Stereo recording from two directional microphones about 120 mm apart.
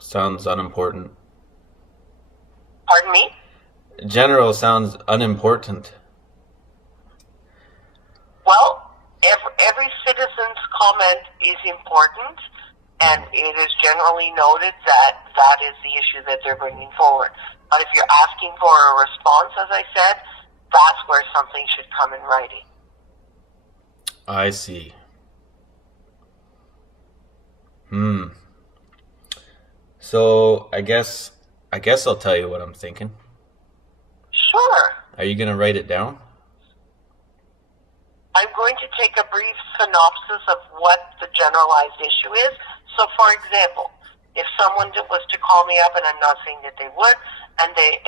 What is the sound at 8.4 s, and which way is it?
A man's voice, 40° right (ahead or behind).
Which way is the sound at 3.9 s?
5° left (ahead or behind).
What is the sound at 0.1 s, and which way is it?
Speech, 5° left (ahead or behind).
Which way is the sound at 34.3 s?
40° right (ahead or behind).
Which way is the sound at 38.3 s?
40° right (ahead or behind).